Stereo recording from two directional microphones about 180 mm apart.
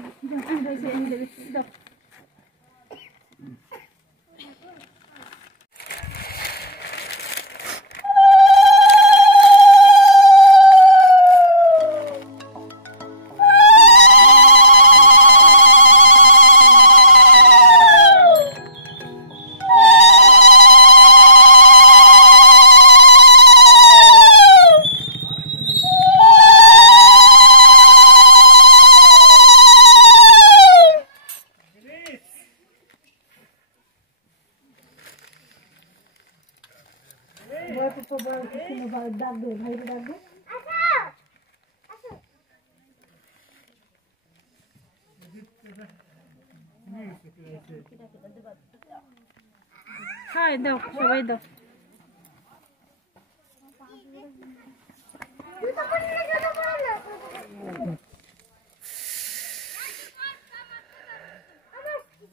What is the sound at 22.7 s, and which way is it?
Telephone, 90° left.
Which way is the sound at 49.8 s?
90° left.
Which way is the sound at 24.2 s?
90° left.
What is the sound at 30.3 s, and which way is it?
Siren, 80° left.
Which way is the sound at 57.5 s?
10° left (ahead or behind).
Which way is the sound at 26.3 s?
90° left.